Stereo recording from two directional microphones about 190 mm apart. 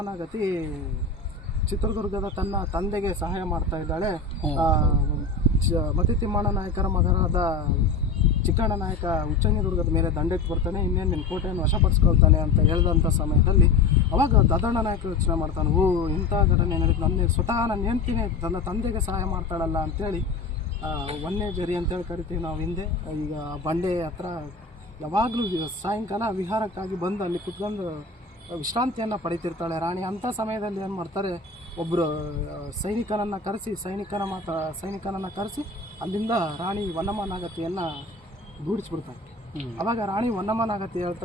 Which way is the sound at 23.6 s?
20° right (ahead or behind).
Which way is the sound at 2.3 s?
15° right (ahead or behind).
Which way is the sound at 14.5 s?
20° right (ahead or behind).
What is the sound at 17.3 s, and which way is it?
Speech, 20° right (ahead or behind).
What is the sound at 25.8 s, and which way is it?
Speech, 15° right (ahead or behind).